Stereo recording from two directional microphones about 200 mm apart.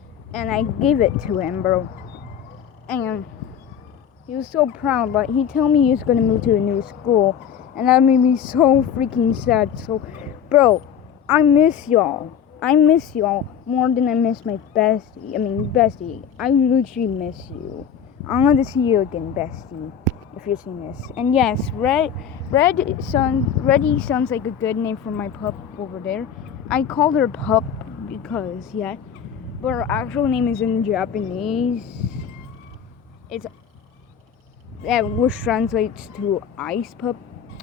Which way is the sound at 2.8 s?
5° left (ahead or behind).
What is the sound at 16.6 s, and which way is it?
Speech, 45° left (ahead or behind).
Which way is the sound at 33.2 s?
Centre (ahead or behind).